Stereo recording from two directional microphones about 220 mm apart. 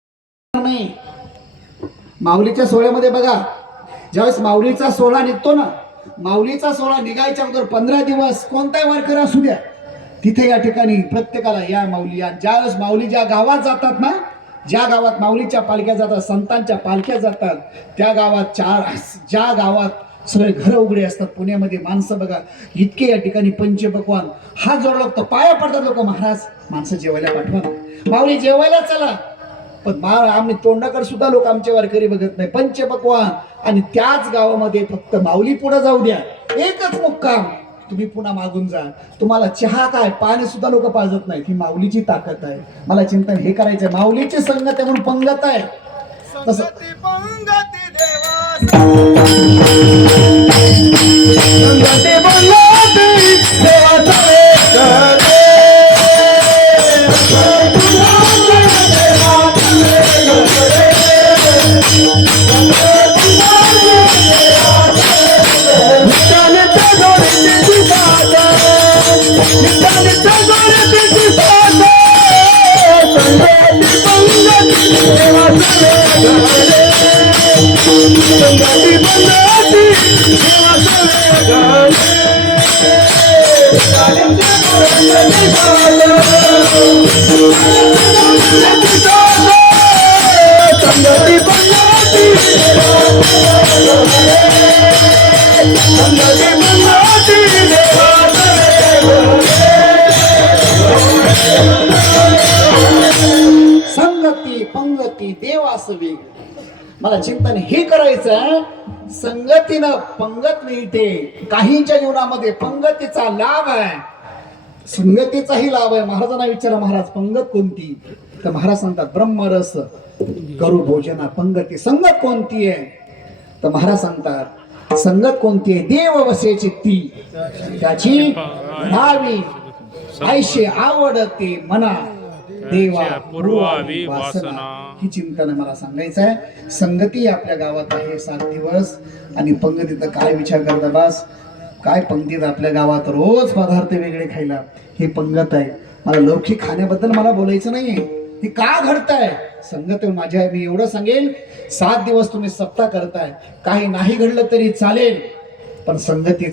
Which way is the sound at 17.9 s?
40° right (ahead or behind).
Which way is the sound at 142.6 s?
50° right (ahead or behind).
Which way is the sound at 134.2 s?
Centre (ahead or behind).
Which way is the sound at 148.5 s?
45° right (ahead or behind).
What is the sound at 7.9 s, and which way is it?
A man's voice, 45° right (ahead or behind).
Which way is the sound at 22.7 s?
35° right (ahead or behind).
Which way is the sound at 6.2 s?
30° right (ahead or behind).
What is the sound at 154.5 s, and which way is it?
Speech, 40° right (ahead or behind).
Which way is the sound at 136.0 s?
45° right (ahead or behind).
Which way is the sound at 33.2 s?
30° right (ahead or behind).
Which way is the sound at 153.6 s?
25° right (ahead or behind).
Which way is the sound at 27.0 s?
45° right (ahead or behind).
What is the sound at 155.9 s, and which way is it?
Speech, 35° right (ahead or behind).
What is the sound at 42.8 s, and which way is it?
Speech, 15° right (ahead or behind).